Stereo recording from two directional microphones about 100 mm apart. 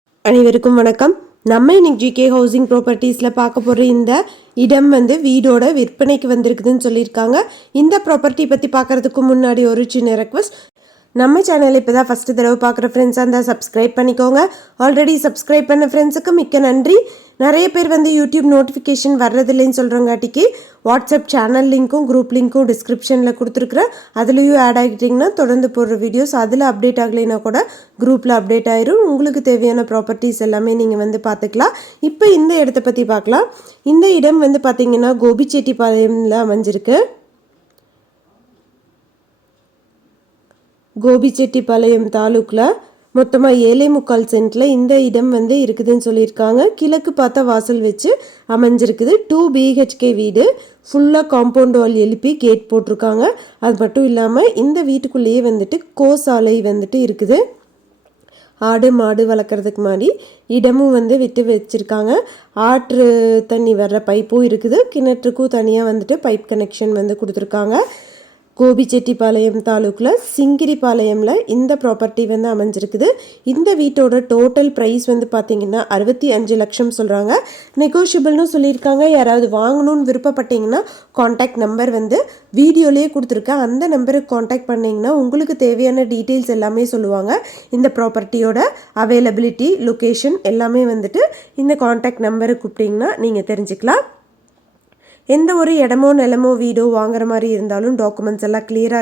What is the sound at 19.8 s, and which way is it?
A woman's voice, 35° right (ahead or behind).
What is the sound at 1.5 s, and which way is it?
A woman's voice, 45° right (ahead or behind).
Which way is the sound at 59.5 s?
40° right (ahead or behind).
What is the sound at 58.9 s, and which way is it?
Speech, 40° right (ahead or behind).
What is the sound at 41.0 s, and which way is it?
Speech, 45° right (ahead or behind).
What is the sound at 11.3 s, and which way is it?
A woman's voice, 35° right (ahead or behind).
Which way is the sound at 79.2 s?
45° right (ahead or behind).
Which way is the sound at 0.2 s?
80° right.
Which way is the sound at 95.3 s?
20° right (ahead or behind).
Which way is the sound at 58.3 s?
40° right (ahead or behind).